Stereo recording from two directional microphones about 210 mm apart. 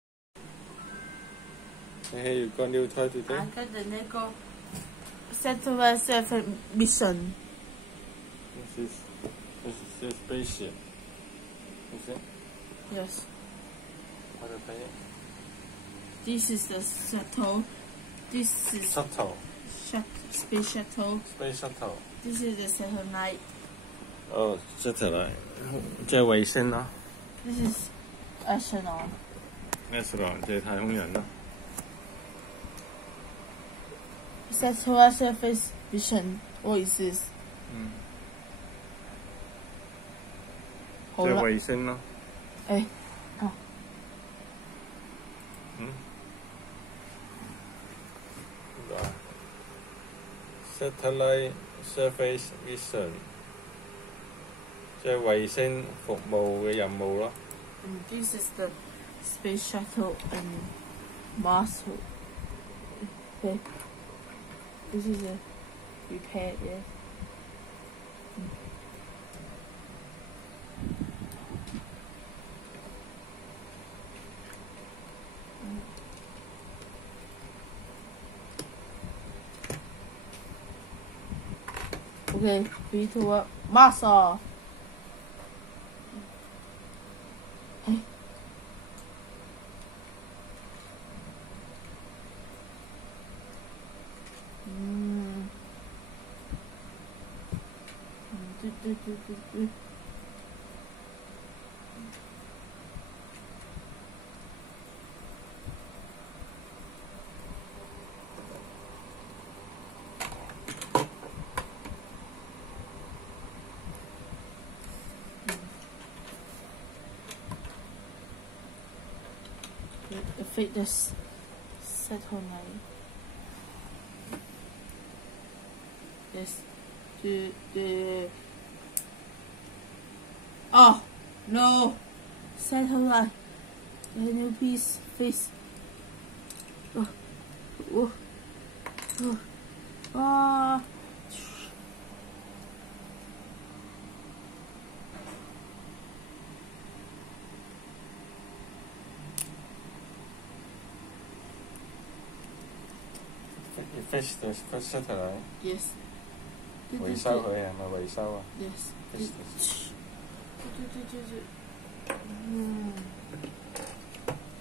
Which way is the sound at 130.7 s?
30° left (ahead or behind).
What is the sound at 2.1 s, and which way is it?
Speech, 25° left (ahead or behind).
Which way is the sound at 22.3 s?
35° left (ahead or behind).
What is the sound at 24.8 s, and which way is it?
Speech, 35° left (ahead or behind).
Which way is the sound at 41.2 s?
20° left (ahead or behind).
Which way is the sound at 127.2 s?
25° left (ahead or behind).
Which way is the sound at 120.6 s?
20° left (ahead or behind).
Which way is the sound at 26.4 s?
15° left (ahead or behind).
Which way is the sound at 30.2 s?
35° left (ahead or behind).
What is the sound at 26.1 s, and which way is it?
Speech, 30° left (ahead or behind).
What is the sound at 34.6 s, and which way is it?
Speech, 20° left (ahead or behind).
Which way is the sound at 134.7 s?
15° left (ahead or behind).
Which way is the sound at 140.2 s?
15° left (ahead or behind).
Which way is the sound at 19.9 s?
40° left (ahead or behind).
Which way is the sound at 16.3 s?
25° left (ahead or behind).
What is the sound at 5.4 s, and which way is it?
A woman's voice, 5° left (ahead or behind).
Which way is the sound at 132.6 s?
20° left (ahead or behind).